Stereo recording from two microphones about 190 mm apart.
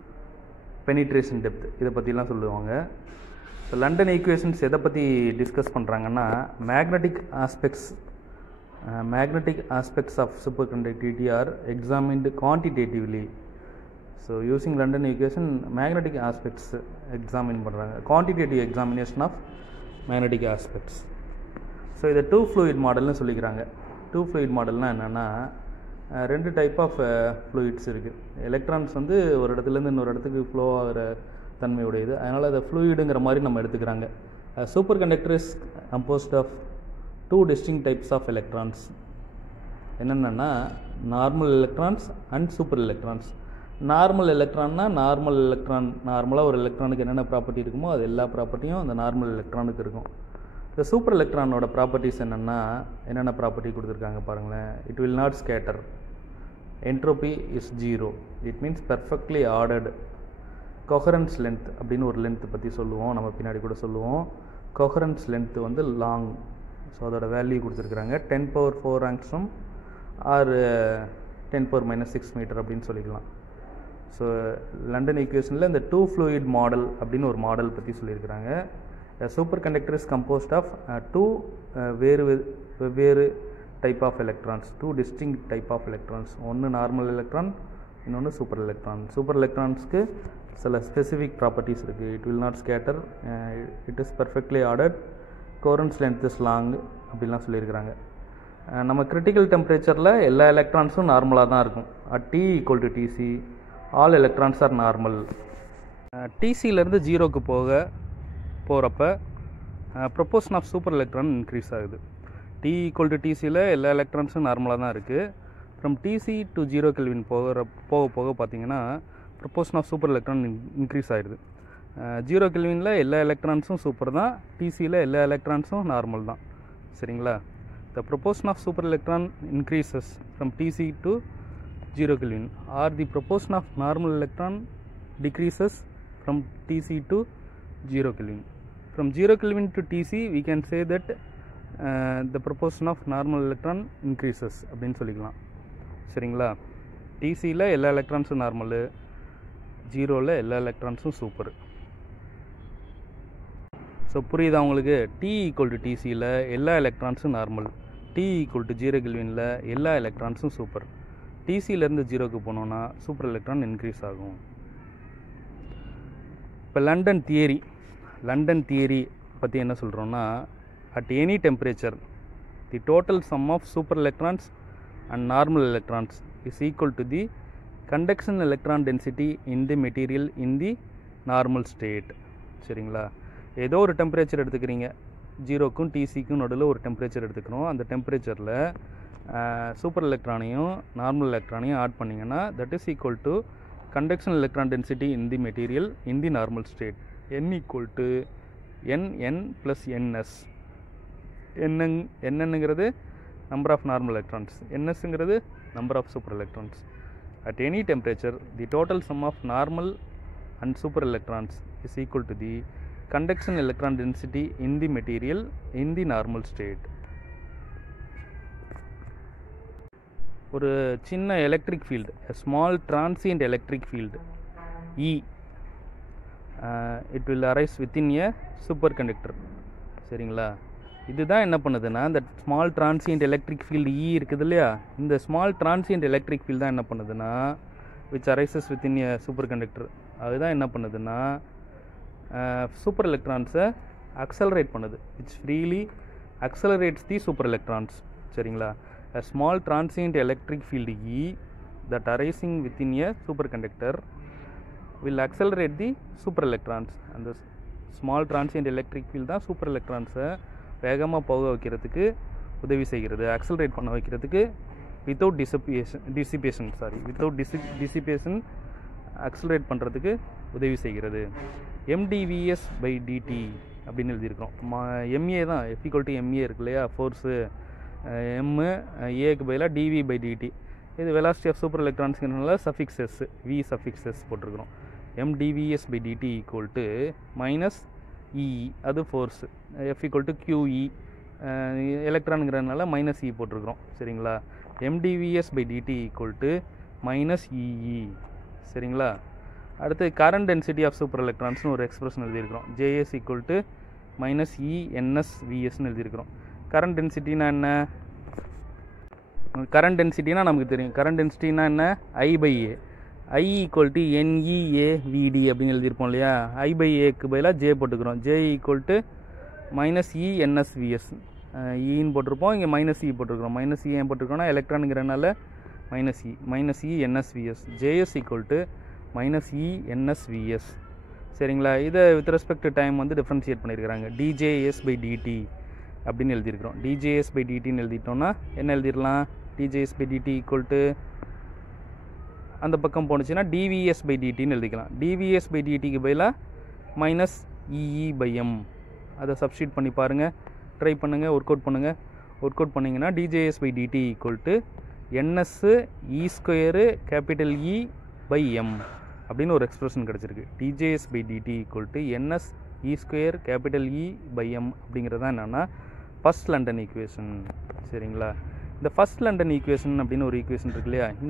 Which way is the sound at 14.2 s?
15° right (ahead or behind).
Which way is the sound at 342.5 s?
Centre (ahead or behind).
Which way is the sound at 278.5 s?
Centre (ahead or behind).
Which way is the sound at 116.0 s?
10° right (ahead or behind).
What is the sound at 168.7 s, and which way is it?
Speech, 10° right (ahead or behind).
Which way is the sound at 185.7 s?
Centre (ahead or behind).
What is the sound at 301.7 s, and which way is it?
Speech, centre (ahead or behind).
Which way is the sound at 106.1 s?
5° right (ahead or behind).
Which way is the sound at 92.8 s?
25° right (ahead or behind).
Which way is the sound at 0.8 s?
15° right (ahead or behind).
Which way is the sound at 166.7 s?
5° right (ahead or behind).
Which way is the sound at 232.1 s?
5° left (ahead or behind).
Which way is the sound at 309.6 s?
Centre (ahead or behind).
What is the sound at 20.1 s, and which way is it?
A man's voice, 30° right (ahead or behind).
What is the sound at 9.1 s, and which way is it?
A man's voice, 20° right (ahead or behind).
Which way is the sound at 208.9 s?
Centre (ahead or behind).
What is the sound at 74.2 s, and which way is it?
A man's voice, 15° right (ahead or behind).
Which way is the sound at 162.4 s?
5° left (ahead or behind).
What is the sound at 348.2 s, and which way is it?
Speech, centre (ahead or behind).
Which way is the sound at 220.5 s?
Centre (ahead or behind).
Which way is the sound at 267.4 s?
10° right (ahead or behind).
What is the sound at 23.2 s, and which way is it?
A man's voice, 20° right (ahead or behind).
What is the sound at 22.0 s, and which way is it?
A man's voice, 10° right (ahead or behind).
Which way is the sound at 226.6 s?
5° left (ahead or behind).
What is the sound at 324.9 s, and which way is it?
Speech, 10° right (ahead or behind).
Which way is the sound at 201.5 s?
Centre (ahead or behind).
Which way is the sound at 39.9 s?
20° right (ahead or behind).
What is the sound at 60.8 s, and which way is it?
A man's voice, 20° right (ahead or behind).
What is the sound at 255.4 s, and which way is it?
Speech, centre (ahead or behind).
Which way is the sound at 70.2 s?
20° right (ahead or behind).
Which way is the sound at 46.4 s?
30° right (ahead or behind).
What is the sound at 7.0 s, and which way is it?
A man's voice, 15° right (ahead or behind).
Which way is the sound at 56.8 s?
25° right (ahead or behind).